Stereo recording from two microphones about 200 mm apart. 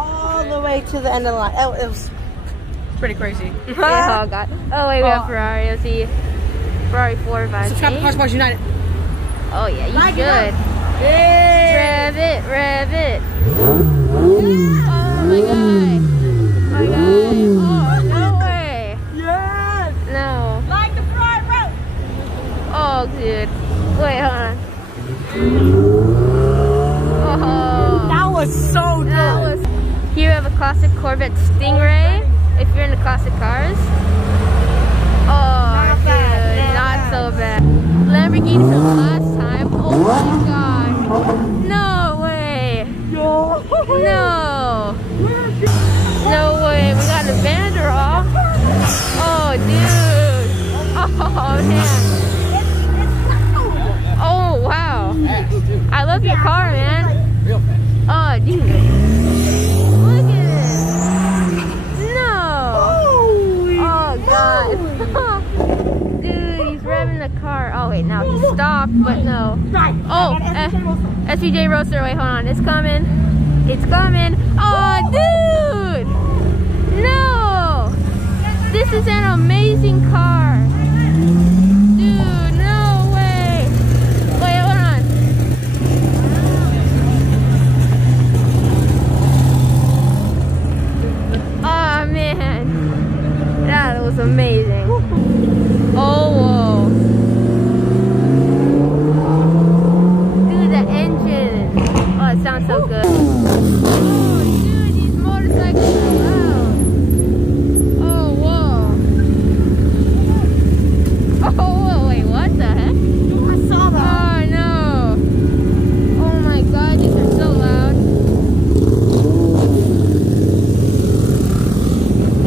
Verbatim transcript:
all the way to the end of the line. Oh, it was pretty crazy. Oh god. Oh wait, we have oh. Ferrari. Let's see. Ferrari four, five, subscribe to Car Sports United. Oh yeah, you like should. Rev it, rev it. Oh my god. My god. Oh no way. Yes. No. Like the Ferrari road. Oh dude. Wait, hold on. Oh. That was so good. That was. Here we have a classic Corvette Stingray. If you're into classic cars. Oh, not dude, bad, not, not so bad. Lamborghini for the last time. Oh my god. No way. No. No. No way. We got a Vanderall. Oh, dude. Oh, man. Oh, wow. I love your car, man. Oh, dude. Dude, he's revving the car. Oh wait, now he stopped, but no. Oh, uh, S V J Roadster. Wait, hold on. It's coming. It's coming. Oh, dude! No! This is an amazing car. Dude, no way. Wait, hold on. Oh man, that was amazing. Oh, whoa. Dude, the engine. Oh, it sounds so good. Oh, dude, these motorcycles are loud. Oh, whoa. Oh, whoa, wait, what the heck? I saw that. Oh, no. Oh, my God, these are so loud.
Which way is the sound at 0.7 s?
20° right (ahead or behind).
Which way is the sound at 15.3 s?
Centre (ahead or behind).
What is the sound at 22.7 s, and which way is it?
Boat, 5° right (ahead or behind).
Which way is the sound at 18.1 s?
10° left (ahead or behind).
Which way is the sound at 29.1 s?
10° right (ahead or behind).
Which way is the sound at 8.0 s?
50° right (ahead or behind).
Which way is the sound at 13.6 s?
10° right (ahead or behind).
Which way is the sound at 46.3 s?
5° right (ahead or behind).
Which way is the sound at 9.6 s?
Centre (ahead or behind).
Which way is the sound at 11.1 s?
60° right (ahead or behind).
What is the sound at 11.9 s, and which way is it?
Speech, 5° right (ahead or behind).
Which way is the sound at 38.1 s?
5° right (ahead or behind).